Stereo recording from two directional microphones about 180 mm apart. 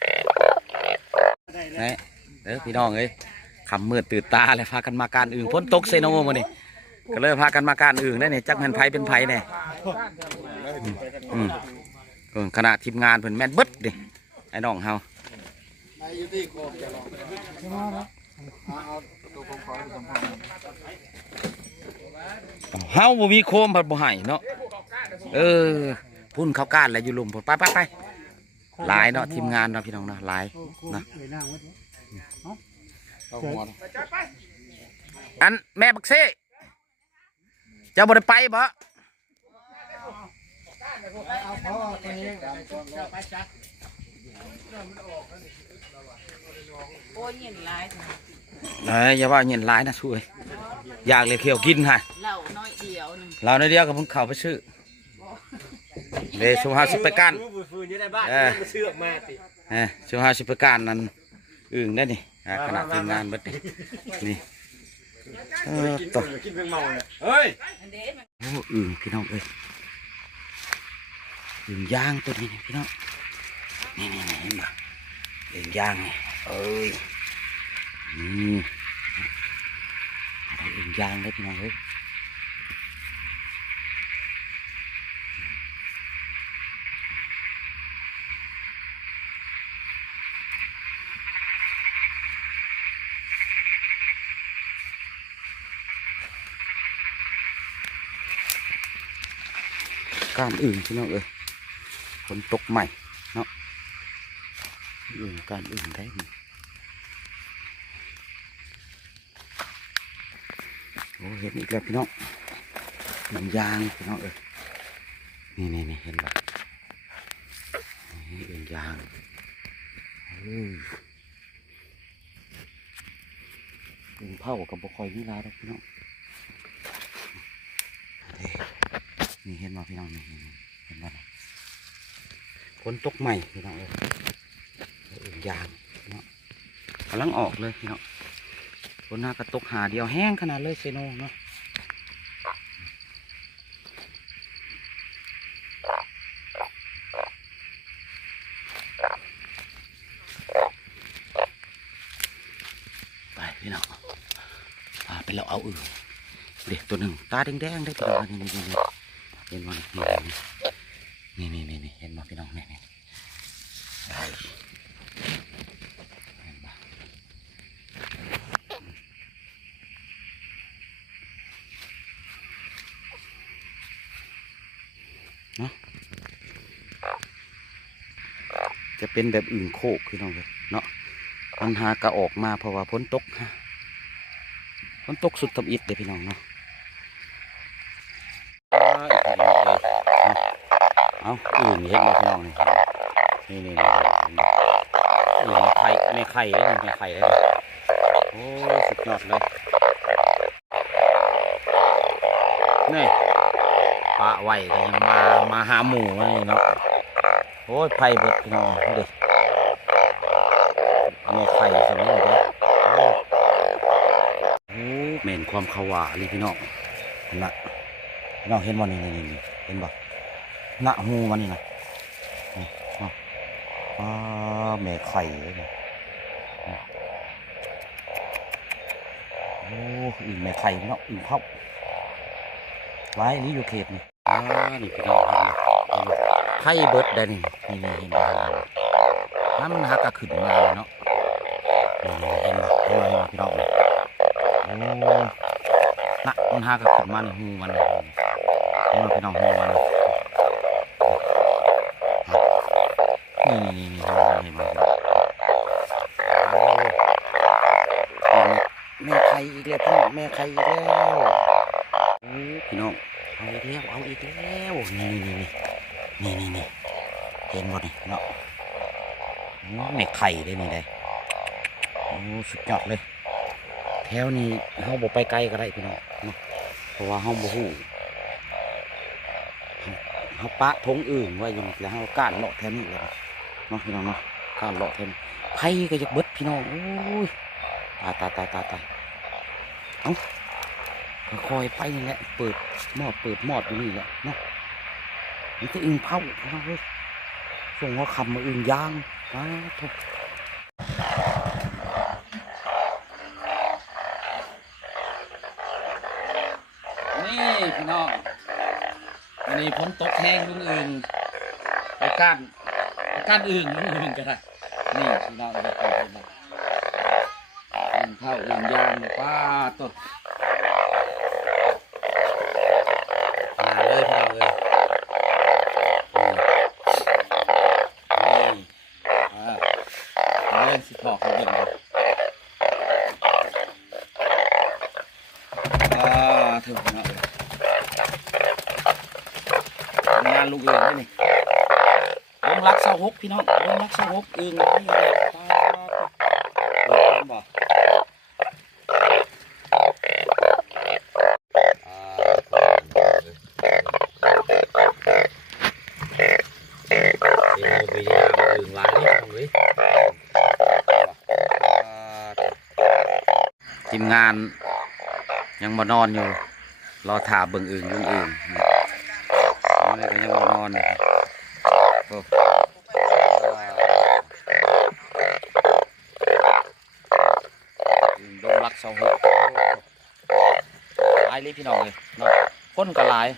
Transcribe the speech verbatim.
นี่เด้อพี่น้องเอ้ยคำมืดตื่นตาเลยพากันมาการอื่นพ้นตกเซโนมาเนี่ยก็เลยพากันมาการอื่นได้เนี่ยจักแม่นไผเป็นไผเนี่ยขณะทีมงานเพิ่นแม่นเบิดดิไอ้น้องเฮาเฮาบ่มีโคมผัดบ่ให้เนาะเออพุ่นเข้าก้านแล้วอยู่ลุมพุ่นไปไปไปหลายเนาะทีมงานเนาะพี่น้องเนาะหลายนะอันแม่บักเซ่เจ้าบ่ได้ไปบ่โอ้ยเห็นลายเฮ้ยอย่าว่าเห็นลายนะช่วยอยากเลยเขียวกินฮะเหล้าน้อยเดียวนึงเหล้าน้อยเดียวกับผมเข่าไปซื้อเดี๋ยวช่วงห้าสิบไปกันเออเออช่วงห้าสิบไปกันนั่นอึ่งได้นี่ขนาดทีมงานเบิดนี่เออต่อเฮ้ยโอ้อึ่งพี่น้องเอ้ยอึ่งย่างตัวนี้พี่น้องนี่นี่นี่เห็นป่ะอึ่งย่างนี่เอ้ยอืมอะไรอึ่งย่างได้พี่น้องเอ้ยการอื่นพี่น้องเอ้ยฝนตกใหม่เนาะอื่นการอื่นได้โอ้เห็นอีกแล้วพี่น้องหนังยางพี่น้องเอ้ยนี่นี่นี่เห็นป่ะนี่อื่นยางอื่นเผากับบุคอยนี่ลายแล้วพี่น้องนี่เห็นมาพี่น้องนี่เห็นมาฝนตกใหม่พี่น้องเอ้ยอื่นยางเนาะกำลังออกเลยพี่น้องฝนหน้ากระตกหาเดียวแห้งขนาดเลยเซโนเนาะไปพี่น้องไปเราเอาอื่นเด็กตัวหนึ่งตาแดงๆได้พี่น้องนี่นี่นี่เห็นมั้ยนี่นี่นี่นี่เห็นมั้ยพี่น้องนี่นี่เห็นมั้ยเนาะจะเป็นแบบอื่นโคกพี่น้องเลยเนาะปัญหากระออกมาเพราะว่าฝนตกฝนตกสุดทำอิฐเลยพี่น้องเนาะเอาอื่นเห็นไหมพี่น้องนี่นี่นี่นี่อื่นไข่ไม่ไข่เลยไม่ไข่เลยโอ้สุดยอดเลยนี่ปลาไหวก็ยังมามาหาหมูนี่เนาะ โอ้ยไผ่เบิดพี่น้องเด็กแม่ไข่ใช่ไหมเด็กโอ้เหม็นความขวาลีพี่น้องนะพี่น้องเห็นบ่นี่นี่นี่เห็นบ่หน้าหูมันนี่นะอ๋อแม่ไข่เลยนะโอ้อึ่งแม่ไข่พี่น้องอึ่งเผาไว้นี่อยู่เขตนี่อ่านี่พี่น้องไข่เบิดได้นี่นี่นี่เห็นไหมน้ำหักกระขึ้นมาเนาะนี่เห็นไหมเห็นไหมพี่น้องโอ้น่ะมันหักกระขึ้นมาในหูมันเห็นไหมพี่น้องหูมันนี่นี่นี่เห็นไหมโอ้แม่ไข่อีกแล้วพี่น้องแม่ไข่อีกแล้วโอ้พี่น้องเอาอีกแล้วเอาอีกแล้วนี่นี่นี่นี่นี่เห็นหมดนี่เนาะแม่ไข่ได้นี่เลยโอ้สุดยอดเลยแถวนี้เฮาบ่ไปไกลก็ได้พี่น้องเนาะเพราะว่าเฮาบ่ฮู้เฮาปะทงอื่นไว้อยู่แล้วเฮาก้านเลาะแถวนี้เลยเนาะพี่น้องเนาะก้านเลาะแถวนี้ไผ่ก็จะเบิดพี่น้องโอ้ยตายตายตายตายเอ้าคอยไปนี่แหละเปิดหมอดเปิดหมอดอยู่นี่แหละเนาะนี่ก็อึ่งเผาพี่น้องเลยส่งหัวคำมาอึ่งย่างนะทุกนี่พี่น้องอันนี้ฝนตกแห้งลุงอึ่งไปก้านไปก้านอึ่งลุงอึ่งกันนะนี่พี่น้องไปไปมาอึ่งเผาอึ่งย่างป้าตดมาเลยพี่น้องเลยเล่นสิถอกเขาเย็นเลยอ่าถึงแล้วเลยงานลูกเองนี่ลงรักเสาหกพี่น้องลงรักเสาหกเองนี่เลยป้าเออบอกทีมงานยังมานอนอยู่รอถ่าเบิ่งอื่นลุงอื่นนี่ก็ยังมานอนโอ้ดงรักเสาหกหลายเลยพี่น้องเลยคนก็หลาย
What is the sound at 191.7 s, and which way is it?
Frog, 35° right (ahead or behind).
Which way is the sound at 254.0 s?
20° right (ahead or behind).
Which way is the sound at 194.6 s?
30° right (ahead or behind).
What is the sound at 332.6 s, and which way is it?
Wild animals, 20° left (ahead or behind).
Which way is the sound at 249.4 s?
35° right (ahead or behind).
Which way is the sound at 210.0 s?
45° left (ahead or behind).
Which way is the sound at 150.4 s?
20° right (ahead or behind).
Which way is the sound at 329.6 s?
Centre (ahead or behind).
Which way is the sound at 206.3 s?
35° left (ahead or behind).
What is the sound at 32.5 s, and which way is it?
Speech, 10° left (ahead or behind).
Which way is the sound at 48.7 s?
30° left (ahead or behind).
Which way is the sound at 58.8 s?
45° left (ahead or behind).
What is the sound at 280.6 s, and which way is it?
A man's voice, 5° right (ahead or behind).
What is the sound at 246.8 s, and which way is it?
Speech, 25° right (ahead or behind).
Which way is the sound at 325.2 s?
5° left (ahead or behind).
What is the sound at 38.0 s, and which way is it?
Speech, 20° left (ahead or behind).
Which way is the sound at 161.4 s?
Centre (ahead or behind).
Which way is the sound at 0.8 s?
10° right (ahead or behind).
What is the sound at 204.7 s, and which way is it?
Speech, 45° left (ahead or behind).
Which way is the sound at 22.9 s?
45° left (ahead or behind).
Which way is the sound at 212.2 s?
35° left (ahead or behind).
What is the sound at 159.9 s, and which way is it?
Speech, 15° right (ahead or behind).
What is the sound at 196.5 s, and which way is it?
Speech, 30° right (ahead or behind).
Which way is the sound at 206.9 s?
55° left (ahead or behind).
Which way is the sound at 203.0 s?
30° left (ahead or behind).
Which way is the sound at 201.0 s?
10° left (ahead or behind).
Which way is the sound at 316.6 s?
15° left (ahead or behind).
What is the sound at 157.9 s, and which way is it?
Speech, 20° right (ahead or behind).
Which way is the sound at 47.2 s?
15° left (ahead or behind).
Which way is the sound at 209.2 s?
45° left (ahead or behind).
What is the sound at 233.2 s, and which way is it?
Speech, 15° right (ahead or behind).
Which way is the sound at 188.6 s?
25° right (ahead or behind).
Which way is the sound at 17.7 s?
Centre (ahead or behind).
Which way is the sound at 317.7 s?
5° left (ahead or behind).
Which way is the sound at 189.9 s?
45° right (ahead or behind).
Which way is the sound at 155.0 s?
30° left (ahead or behind).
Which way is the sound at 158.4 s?
Centre (ahead or behind).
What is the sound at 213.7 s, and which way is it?
Didgeridoo, 30° left (ahead or behind).